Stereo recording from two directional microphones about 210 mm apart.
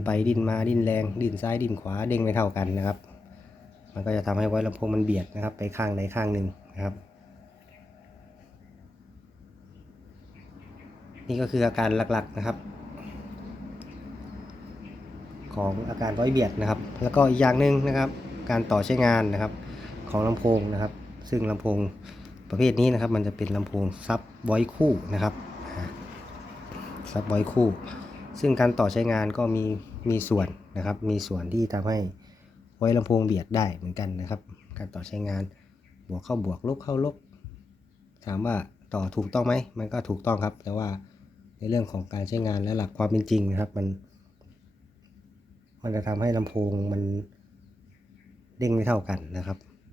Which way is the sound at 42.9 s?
Centre (ahead or behind).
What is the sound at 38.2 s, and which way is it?
Speech, 10° left (ahead or behind).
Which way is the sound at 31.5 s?
15° right (ahead or behind).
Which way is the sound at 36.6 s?
15° left (ahead or behind).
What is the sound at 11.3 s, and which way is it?
Speech, centre (ahead or behind).